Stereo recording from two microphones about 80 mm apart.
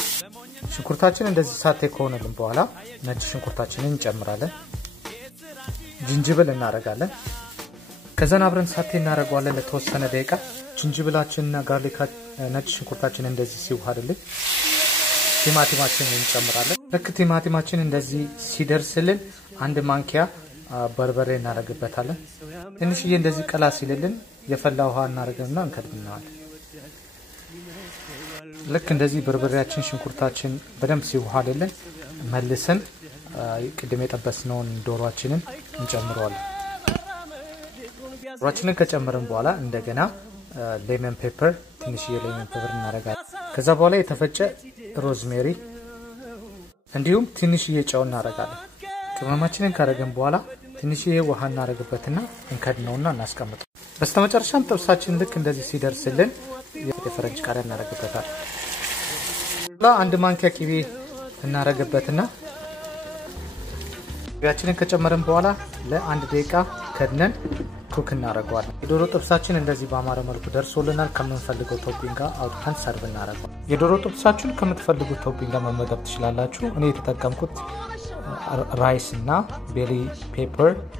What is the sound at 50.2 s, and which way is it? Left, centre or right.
Speech, left.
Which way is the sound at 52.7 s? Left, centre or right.
Left.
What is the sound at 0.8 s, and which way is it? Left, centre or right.
Speech, left.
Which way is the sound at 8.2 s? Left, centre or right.
Centre.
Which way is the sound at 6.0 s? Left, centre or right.
Left.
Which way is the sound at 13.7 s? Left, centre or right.
Centre.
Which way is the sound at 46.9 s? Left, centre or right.
Left.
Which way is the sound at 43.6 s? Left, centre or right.
Left.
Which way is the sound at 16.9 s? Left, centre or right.
Left.